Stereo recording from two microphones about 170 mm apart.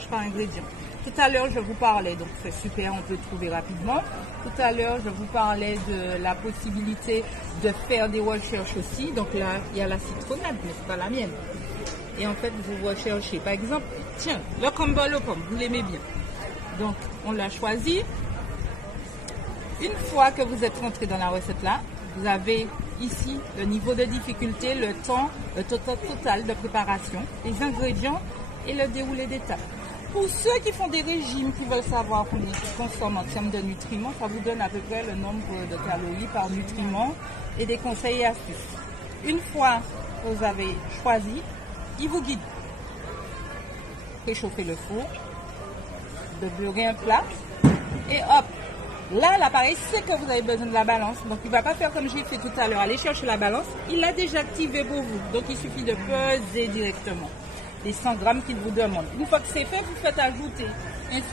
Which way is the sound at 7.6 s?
15° left (ahead or behind).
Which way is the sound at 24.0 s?
15° left (ahead or behind).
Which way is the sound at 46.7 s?
20° left (ahead or behind).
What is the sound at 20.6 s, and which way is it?
Speech, 15° left (ahead or behind).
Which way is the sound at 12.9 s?
15° left (ahead or behind).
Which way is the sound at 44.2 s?
20° left (ahead or behind).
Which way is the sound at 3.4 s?
15° left (ahead or behind).